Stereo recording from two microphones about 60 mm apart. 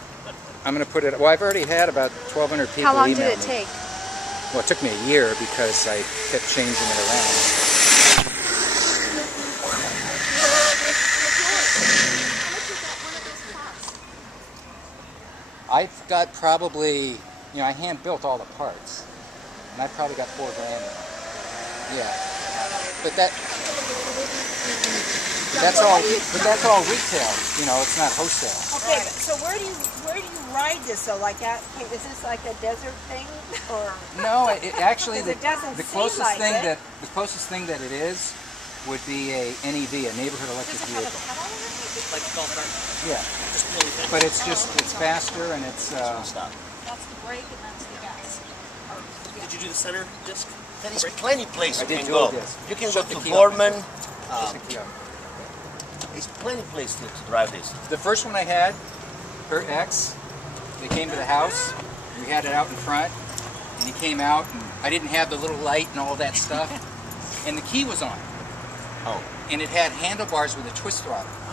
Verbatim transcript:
I'm going to put it, well, I've already had about twelve hundred people email me. How long did it take? Well, it took me a year because I kept changing it around. I've got probably, you know, I hand built all the parts, and I've probably got four grand in it. Yeah, but that, that's all, but that's all retail, you know, it's not wholesale. Okay, so where do you, where do you ride this, so like, at, is this like a desert thing, or? No, it actually, the, the closest like thing it. that, the closest thing that it is would be a N E V, a neighborhood electric vehicle. Like a golf cart? Yeah. Just really but it's just, it's faster and it's... Uh, stop. That's the brake and that's the gas. Did you do the center disc? There is plenty places you can go. You can go to Foreman. Um, there's plenty places to, to drive this. The first one I had, her ex, they came to the house. We had it out in front. And he came out and I didn't have the little light and all that stuff. And the key was on. Oh. And it had handlebars with a twist throttle.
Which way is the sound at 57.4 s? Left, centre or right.
Left.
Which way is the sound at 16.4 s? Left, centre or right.
Right.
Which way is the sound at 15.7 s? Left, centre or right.
Right.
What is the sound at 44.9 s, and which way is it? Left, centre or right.
Speech, centre.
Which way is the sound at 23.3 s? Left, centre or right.
Centre.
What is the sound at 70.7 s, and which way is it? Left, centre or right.
Speech, left.